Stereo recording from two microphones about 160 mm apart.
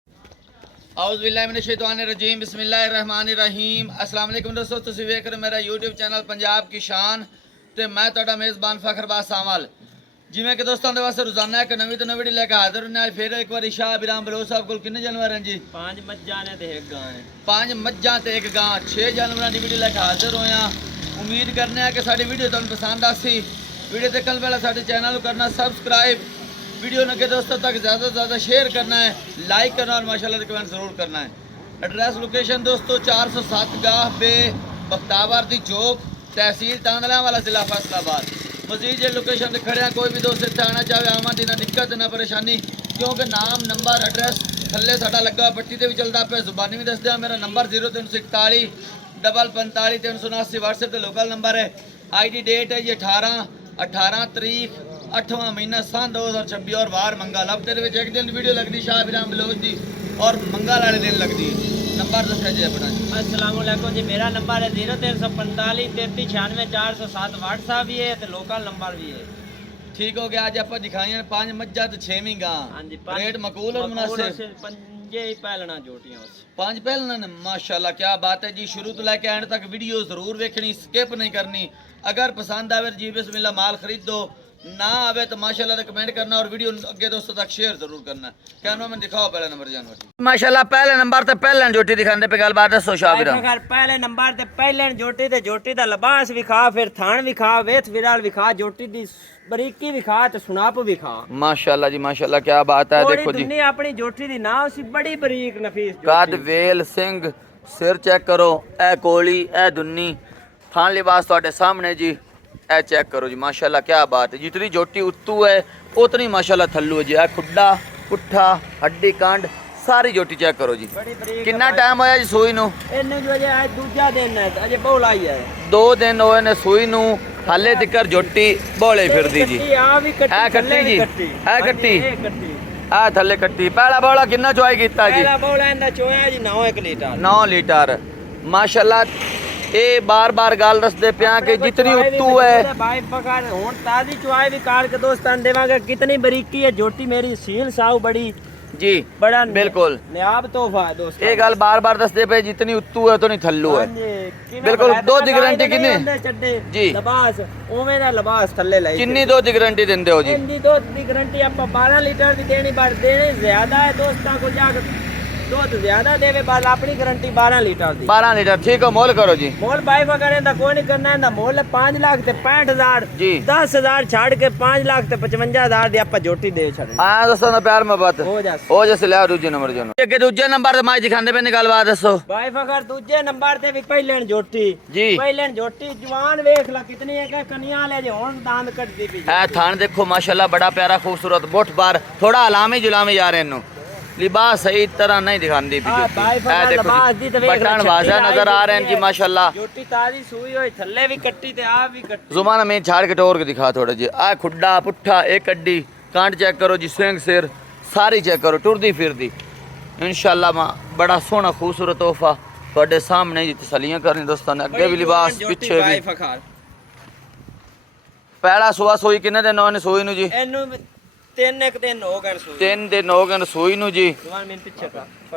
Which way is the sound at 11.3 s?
15° right (ahead or behind).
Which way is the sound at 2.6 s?
15° right (ahead or behind).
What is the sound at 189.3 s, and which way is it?
Speech, centre (ahead or behind).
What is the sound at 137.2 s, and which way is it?
Speech, 20° right (ahead or behind).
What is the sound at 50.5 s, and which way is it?
A man's voice, 15° right (ahead or behind).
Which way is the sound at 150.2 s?
25° left (ahead or behind).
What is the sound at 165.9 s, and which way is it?
Speech, 30° left (ahead or behind).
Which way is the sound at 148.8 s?
10° right (ahead or behind).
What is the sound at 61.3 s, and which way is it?
Speech, 90° right.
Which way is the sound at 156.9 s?
35° left (ahead or behind).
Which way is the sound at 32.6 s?
55° right (ahead or behind).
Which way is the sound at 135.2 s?
55° right (ahead or behind).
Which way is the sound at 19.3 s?
75° right (ahead or behind).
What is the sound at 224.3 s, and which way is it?
Speech, 30° right (ahead or behind).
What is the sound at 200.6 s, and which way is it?
Speech, 30° right (ahead or behind).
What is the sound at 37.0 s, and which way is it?
Speech, 20° right (ahead or behind).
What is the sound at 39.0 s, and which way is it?
Speech, 15° right (ahead or behind).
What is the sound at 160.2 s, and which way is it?
Speech, 30° left (ahead or behind).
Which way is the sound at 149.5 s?
10° right (ahead or behind).